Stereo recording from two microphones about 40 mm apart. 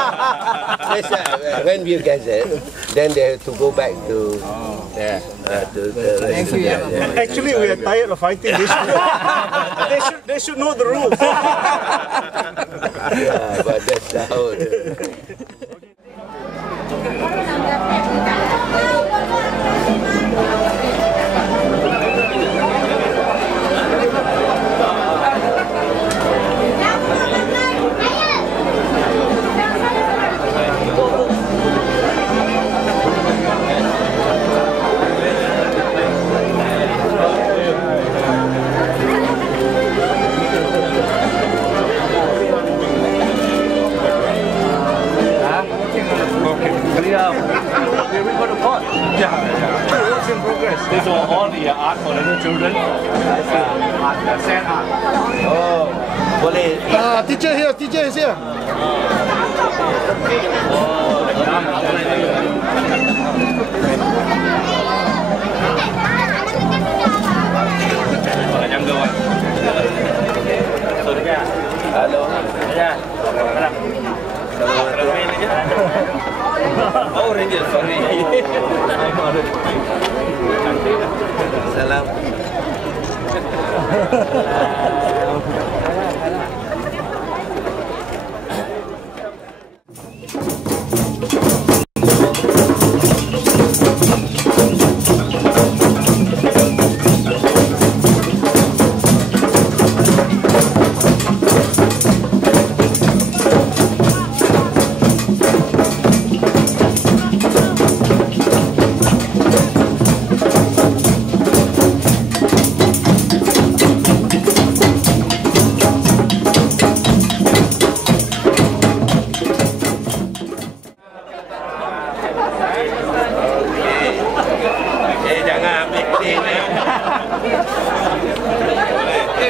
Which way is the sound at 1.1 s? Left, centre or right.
Centre.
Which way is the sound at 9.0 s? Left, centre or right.
Centre.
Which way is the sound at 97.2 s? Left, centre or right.
Centre.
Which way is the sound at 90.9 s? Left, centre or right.
Centre.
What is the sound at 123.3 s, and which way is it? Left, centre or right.
Chatter, centre.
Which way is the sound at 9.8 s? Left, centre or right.
Right.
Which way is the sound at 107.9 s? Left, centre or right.
Left.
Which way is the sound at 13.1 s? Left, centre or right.
Centre.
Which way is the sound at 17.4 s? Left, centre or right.
Left.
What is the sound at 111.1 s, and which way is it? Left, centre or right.
Music, centre.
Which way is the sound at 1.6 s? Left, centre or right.
Centre.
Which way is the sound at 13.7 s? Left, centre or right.
Right.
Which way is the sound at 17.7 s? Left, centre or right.
Left.